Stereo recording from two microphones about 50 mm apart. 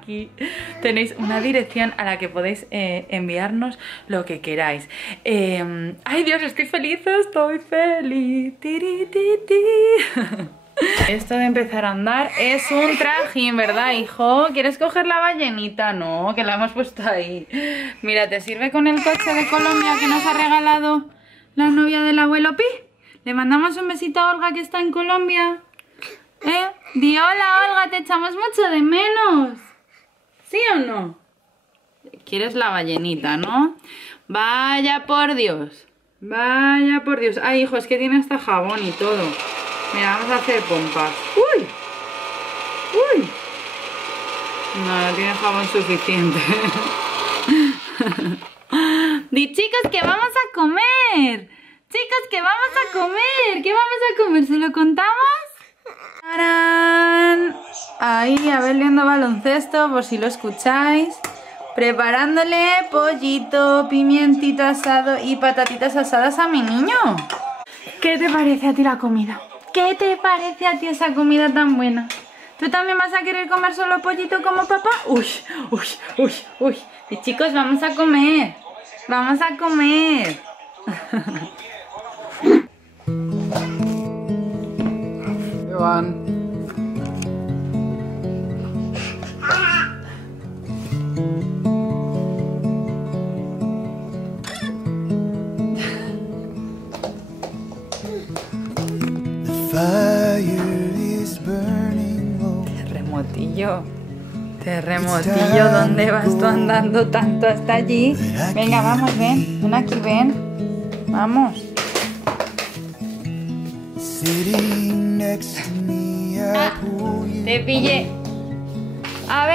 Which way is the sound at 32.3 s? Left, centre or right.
Centre.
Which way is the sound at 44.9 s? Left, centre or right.
Centre.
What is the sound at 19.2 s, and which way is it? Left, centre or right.
A woman's voice, left.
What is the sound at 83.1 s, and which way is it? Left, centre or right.
Music, centre.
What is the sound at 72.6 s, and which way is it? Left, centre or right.
A woman's voice, centre.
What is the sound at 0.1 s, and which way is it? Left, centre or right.
Speech, centre.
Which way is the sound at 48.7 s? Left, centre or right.
Centre.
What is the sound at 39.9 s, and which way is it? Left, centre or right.
A woman's voice, centre.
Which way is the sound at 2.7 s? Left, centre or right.
Right.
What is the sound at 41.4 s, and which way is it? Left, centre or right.
Ratchet, centre.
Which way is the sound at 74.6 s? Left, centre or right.
Centre.